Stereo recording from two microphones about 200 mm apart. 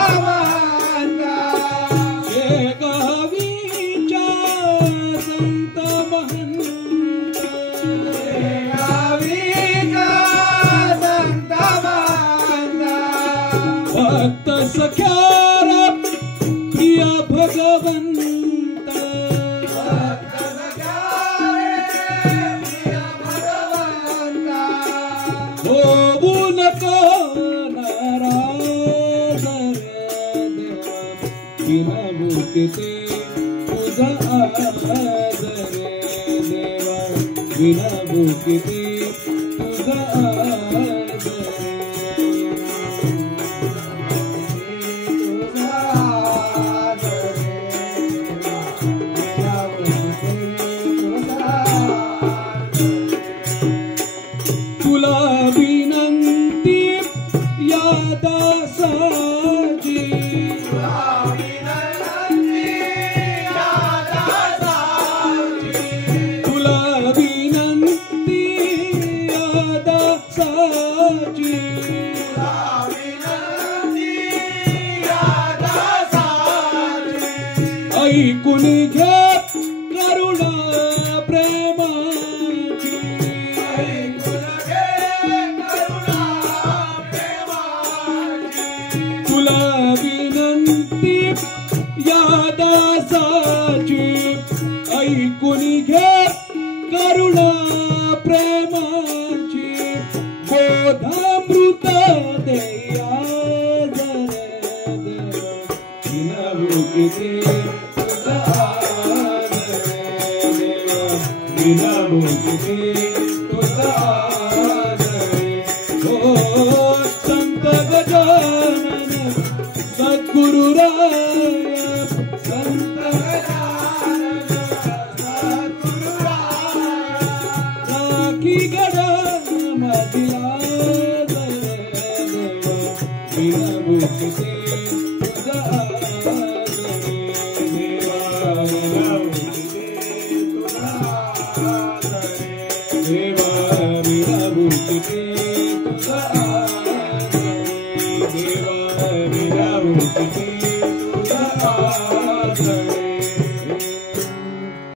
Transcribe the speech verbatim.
भक्त सख्यारा प्रिय भगवंत भक्त सख्यारे प्रिय भगवंत होऊ नको नाराज रे देवा विनामुक्ती तुझा आज रे देवा विनामुक्ती तुझा आज तुला विनंती या दासाची तुला विनंती या दासाची तुला विनंती या दासाची तुला विनंती या दासाची ऐकून घे करुणा प्रेमाची तुला विनंती या दासाची ऐकून घे करुणा प्रेमाची बोधामृत देया जरे देवा विनामुक्ती तुझा आज रे देवा विनामुक्ती तुझा आज रे हो संत गजानन सद्गुरु राय संत गजानन सद्गुरु राय राखी गडा मदिला जरे देवा विनामुक्ती तुझा आज रे देवा विनामुक्ती तुझा आज रे देवा विनामुक्ती तुझा आज रे देवा विनामुक्ती तुझा आज रे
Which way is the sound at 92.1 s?
55° left (ahead or behind).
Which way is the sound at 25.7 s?
60° left (ahead or behind).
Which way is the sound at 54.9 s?
55° left (ahead or behind).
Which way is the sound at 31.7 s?
60° left (ahead or behind).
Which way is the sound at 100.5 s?
55° left (ahead or behind).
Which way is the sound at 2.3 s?
60° left (ahead or behind).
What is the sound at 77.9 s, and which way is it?
Music, 55° left (ahead or behind).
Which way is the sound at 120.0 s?
60° left (ahead or behind).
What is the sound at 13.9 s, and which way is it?
Music, 60° left (ahead or behind).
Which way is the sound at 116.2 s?
55° left (ahead or behind).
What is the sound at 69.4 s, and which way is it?
Music, 60° left (ahead or behind).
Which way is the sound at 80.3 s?
55° left (ahead or behind).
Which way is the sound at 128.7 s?
55° left (ahead or behind).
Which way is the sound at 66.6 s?
55° left (ahead or behind).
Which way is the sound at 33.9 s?
60° left (ahead or behind).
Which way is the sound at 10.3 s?
60° left (ahead or behind).